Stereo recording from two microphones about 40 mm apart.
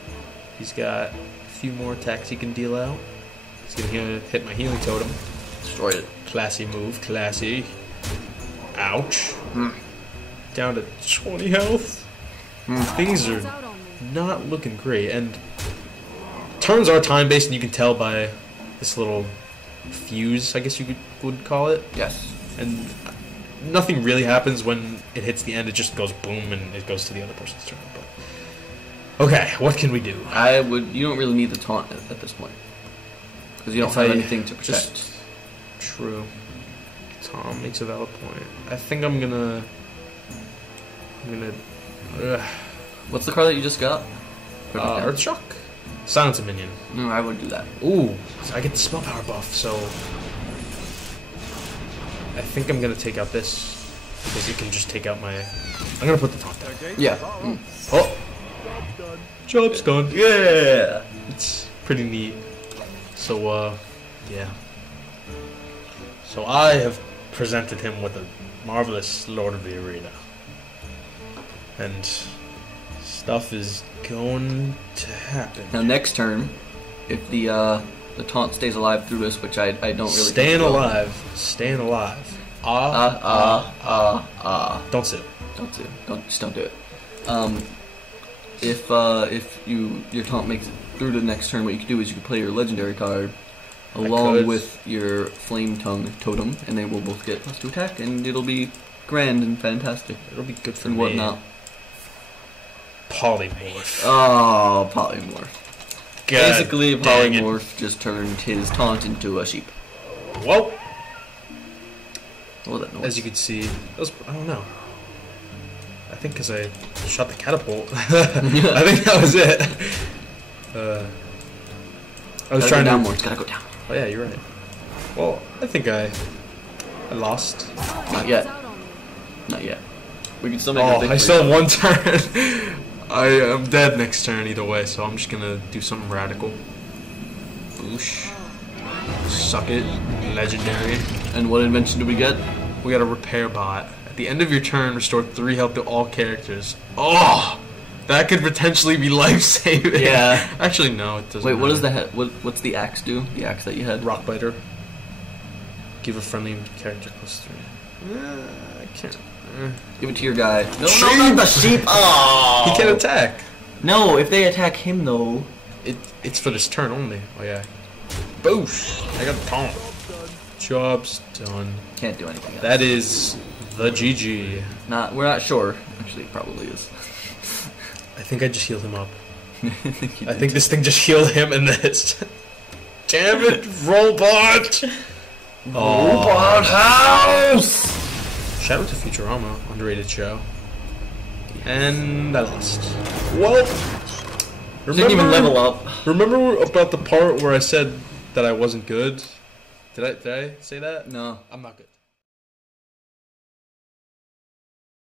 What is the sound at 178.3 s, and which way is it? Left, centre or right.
A man's voice, right.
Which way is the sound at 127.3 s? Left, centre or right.
Centre.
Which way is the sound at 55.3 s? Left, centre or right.
Centre.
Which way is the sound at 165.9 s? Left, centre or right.
Centre.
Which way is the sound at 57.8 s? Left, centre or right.
Centre.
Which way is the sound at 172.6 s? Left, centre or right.
Right.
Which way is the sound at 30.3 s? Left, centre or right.
Left.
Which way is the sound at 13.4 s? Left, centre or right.
Centre.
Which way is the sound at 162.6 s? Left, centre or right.
Centre.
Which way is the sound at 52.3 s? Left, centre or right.
Centre.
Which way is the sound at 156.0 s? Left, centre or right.
Centre.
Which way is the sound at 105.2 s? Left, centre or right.
Left.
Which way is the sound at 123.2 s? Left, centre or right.
Left.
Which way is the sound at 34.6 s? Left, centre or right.
Right.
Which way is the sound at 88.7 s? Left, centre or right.
Left.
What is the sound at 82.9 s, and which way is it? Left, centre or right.
Speech, left.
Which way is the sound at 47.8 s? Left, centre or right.
Right.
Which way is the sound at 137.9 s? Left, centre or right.
Right.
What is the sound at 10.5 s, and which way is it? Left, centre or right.
Speech, centre.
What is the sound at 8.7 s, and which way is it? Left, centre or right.
Speech, right.